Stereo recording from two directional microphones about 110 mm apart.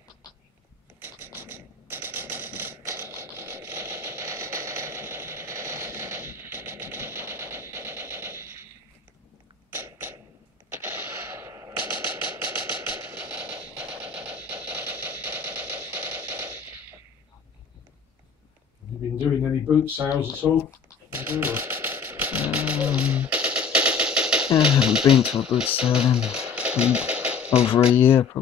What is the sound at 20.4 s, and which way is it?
Speech, 30° right (ahead or behind).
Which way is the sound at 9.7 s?
15° right (ahead or behind).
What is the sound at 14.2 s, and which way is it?
Machine gun, 15° right (ahead or behind).